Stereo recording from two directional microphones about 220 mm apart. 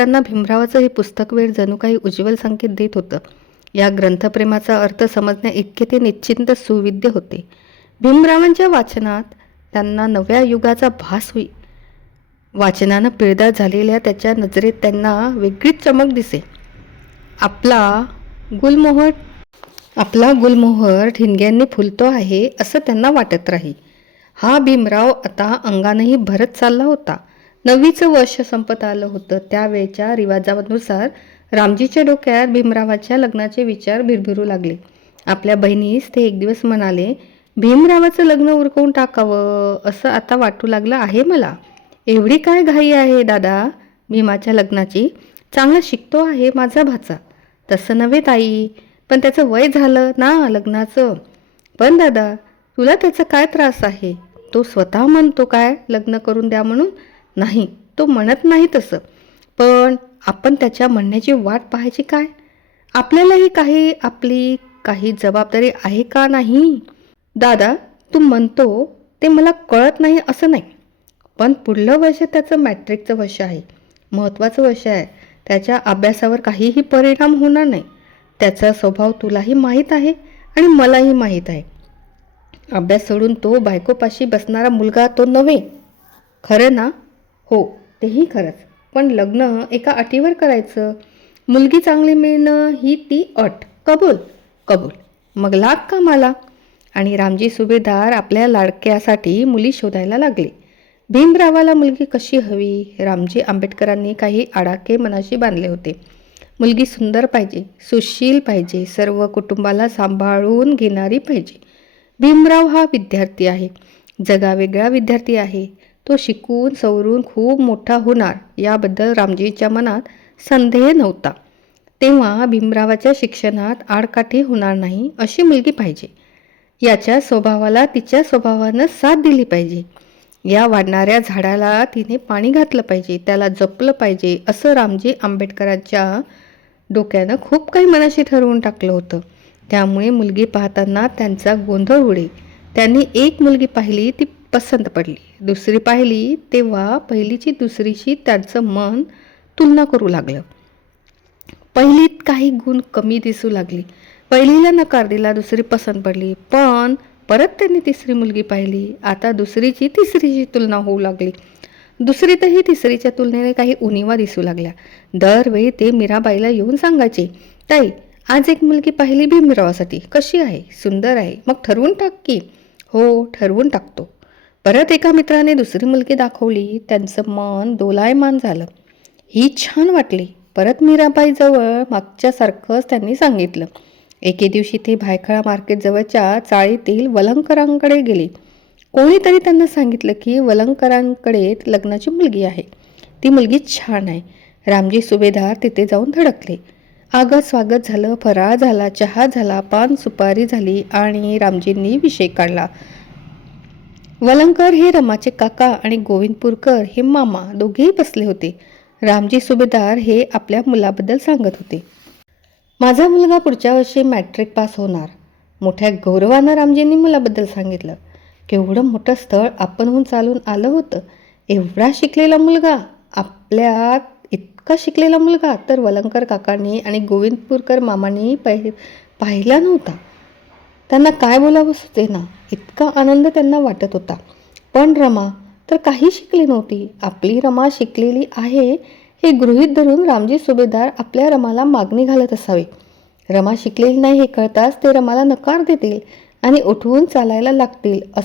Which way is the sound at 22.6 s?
40° left (ahead or behind).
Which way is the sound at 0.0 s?
50° left (ahead or behind).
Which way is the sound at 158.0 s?
45° left (ahead or behind).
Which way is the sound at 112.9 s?
40° left (ahead or behind).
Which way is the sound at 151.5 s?
50° left (ahead or behind).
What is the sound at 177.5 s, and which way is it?
Speech, 35° left (ahead or behind).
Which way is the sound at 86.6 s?
45° left (ahead or behind).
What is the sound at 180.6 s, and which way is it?
A woman's voice, 35° left (ahead or behind).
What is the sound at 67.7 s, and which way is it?
A woman's voice, 45° left (ahead or behind).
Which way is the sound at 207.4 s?
35° left (ahead or behind).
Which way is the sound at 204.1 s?
30° left (ahead or behind).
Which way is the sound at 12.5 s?
50° left (ahead or behind).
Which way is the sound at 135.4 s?
45° left (ahead or behind).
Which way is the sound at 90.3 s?
45° left (ahead or behind).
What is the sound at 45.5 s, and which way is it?
Speech, 50° left (ahead or behind).